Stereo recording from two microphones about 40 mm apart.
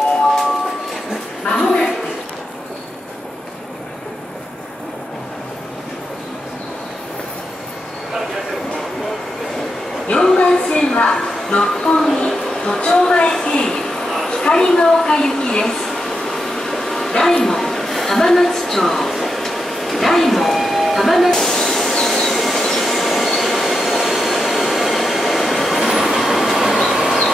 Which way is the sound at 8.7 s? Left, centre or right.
Centre.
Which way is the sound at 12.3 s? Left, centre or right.
Centre.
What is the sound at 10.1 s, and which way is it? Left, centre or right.
Music, centre.